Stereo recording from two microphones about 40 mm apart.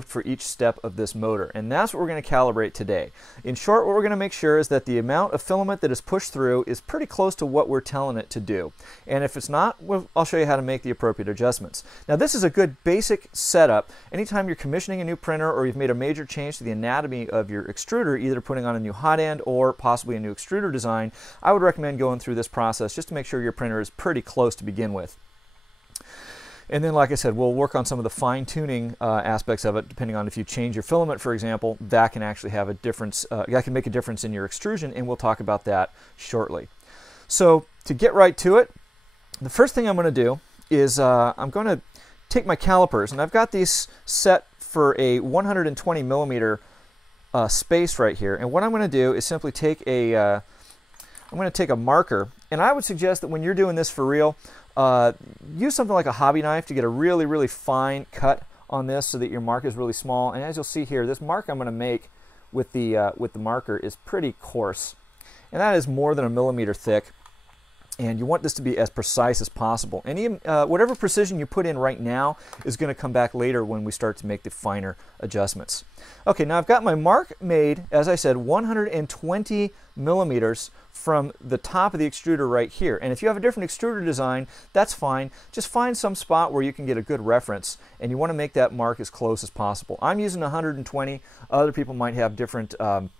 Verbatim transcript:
for each step of this motor, and that's what we're going to calibrate today. In short, what we're going to make sure is that the amount of filament that is pushed through is pretty close to what we're telling it to do, and if it's not, well, I'll show you how to make the appropriate adjustments. Now this is a good basic setup anytime you're commissioning a new printer or you've made a major change to the anatomy of your extruder, either putting on a new hot end or possibly a new extruder design. I would recommend going through this process just to make sure your printer is pretty close to begin with. And then, like I said, we'll work on some of the fine-tuning uh, aspects of it, depending on if you change your filament, for example, that can actually have a difference, uh, that can make a difference in your extrusion, and we'll talk about that shortly. So, to get right to it, the first thing I'm going to do is uh, I'm going to take my calipers, and I've got these set for a one hundred twenty millimeter uh, space right here, and what I'm going to do is simply take a, uh, I'm going to take a marker, and I would suggest that when you're doing this for real, Uh, use something like a hobby knife to get a really, really fine cut on this so that your mark is really small. And as you'll see here, this mark I'm going to make with the, uh, with the marker is pretty coarse. And that is more than a millimeter thick. And you want this to be as precise as possible. Any, uh, whatever precision you put in right now is going to come back later when we start to make the finer adjustments. Okay, now I've got my mark made, as I said, one hundred twenty millimeters from the top of the extruder right here. And if you have a different extruder design, that's fine. Just find some spot where you can get a good reference, and you want to make that mark as close as possible. I'm using one hundred twenty. Other people might have different um,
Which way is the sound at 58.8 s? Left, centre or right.
Left.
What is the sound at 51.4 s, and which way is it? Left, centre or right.
Speech, centre.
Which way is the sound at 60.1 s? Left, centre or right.
Left.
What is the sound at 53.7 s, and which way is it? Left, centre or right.
Speech, centre.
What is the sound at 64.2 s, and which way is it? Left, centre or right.
Speech, left.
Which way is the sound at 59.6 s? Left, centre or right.
Left.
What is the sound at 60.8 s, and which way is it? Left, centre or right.
Speech, left.